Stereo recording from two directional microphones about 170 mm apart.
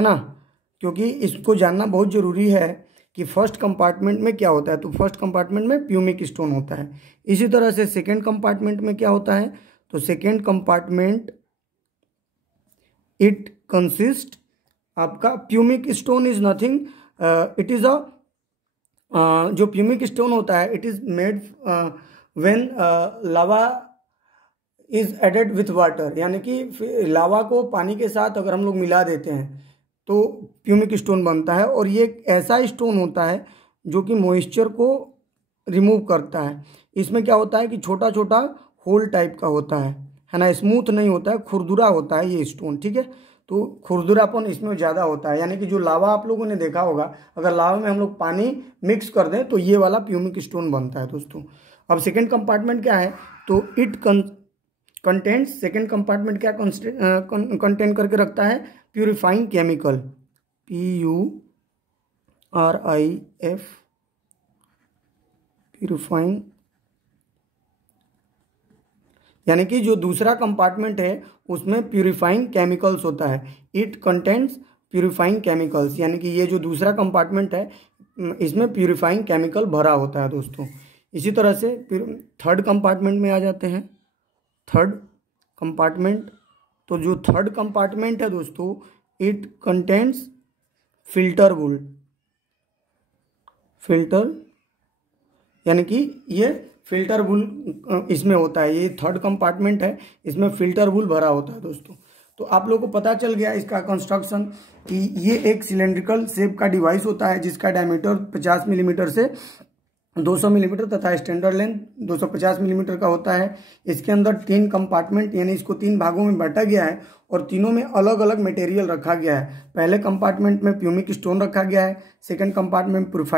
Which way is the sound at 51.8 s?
50° right (ahead or behind).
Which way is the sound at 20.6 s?
45° right (ahead or behind).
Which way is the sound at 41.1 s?
35° right (ahead or behind).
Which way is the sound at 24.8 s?
35° right (ahead or behind).